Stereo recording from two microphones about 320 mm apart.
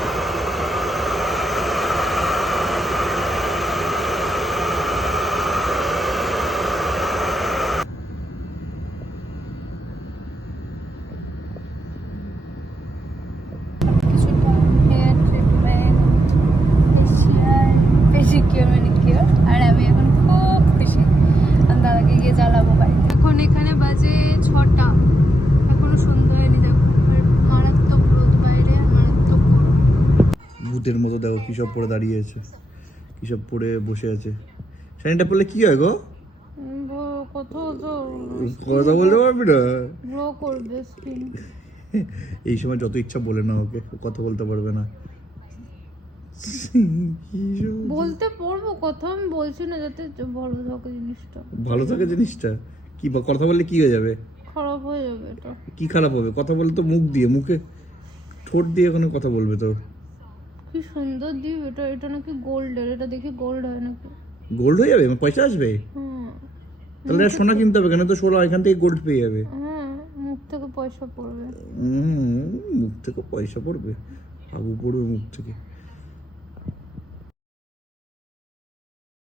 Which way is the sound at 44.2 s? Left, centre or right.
Left.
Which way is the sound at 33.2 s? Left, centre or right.
Left.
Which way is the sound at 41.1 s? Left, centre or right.
Left.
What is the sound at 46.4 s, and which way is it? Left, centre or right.
Speech, left.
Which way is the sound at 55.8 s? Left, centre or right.
Left.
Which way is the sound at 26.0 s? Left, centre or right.
Centre.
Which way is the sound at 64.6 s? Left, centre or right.
Left.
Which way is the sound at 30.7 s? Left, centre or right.
Centre.